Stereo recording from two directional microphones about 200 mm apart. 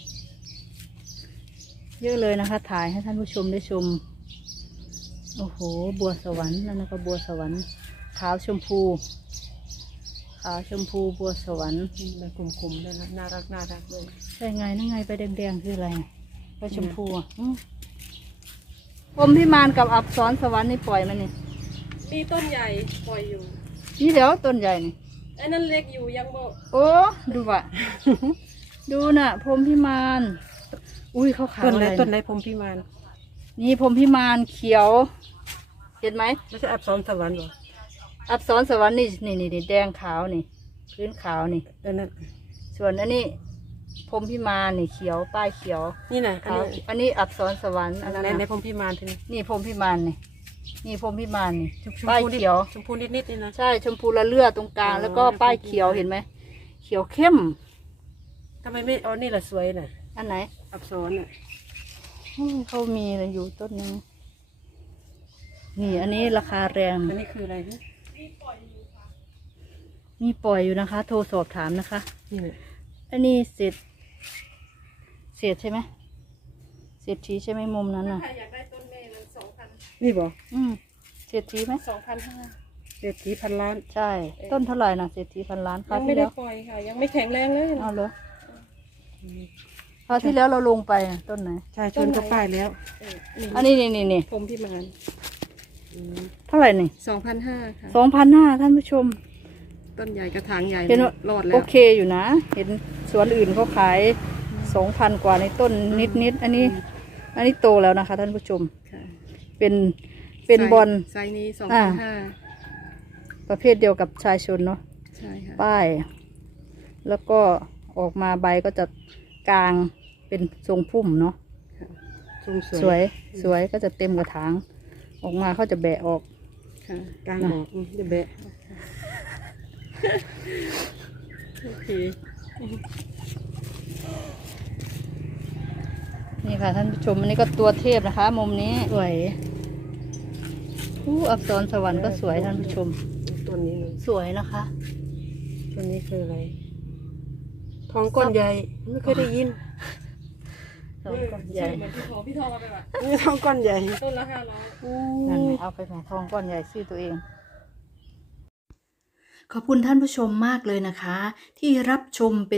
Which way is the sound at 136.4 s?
Centre (ahead or behind).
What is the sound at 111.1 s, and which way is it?
Speech, 55° left (ahead or behind).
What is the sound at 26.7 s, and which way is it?
A woman's voice, centre (ahead or behind).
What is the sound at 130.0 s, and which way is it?
Speech, 55° left (ahead or behind).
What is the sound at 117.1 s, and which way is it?
Speech, 20° right (ahead or behind).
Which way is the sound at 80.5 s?
5° right (ahead or behind).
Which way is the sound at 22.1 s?
50° left (ahead or behind).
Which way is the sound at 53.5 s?
Centre (ahead or behind).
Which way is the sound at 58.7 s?
25° right (ahead or behind).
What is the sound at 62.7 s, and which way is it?
Speech, 5° right (ahead or behind).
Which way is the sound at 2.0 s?
10° right (ahead or behind).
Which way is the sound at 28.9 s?
Centre (ahead or behind).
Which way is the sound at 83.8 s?
10° right (ahead or behind).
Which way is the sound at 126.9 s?
50° left (ahead or behind).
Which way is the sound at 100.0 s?
60° left (ahead or behind).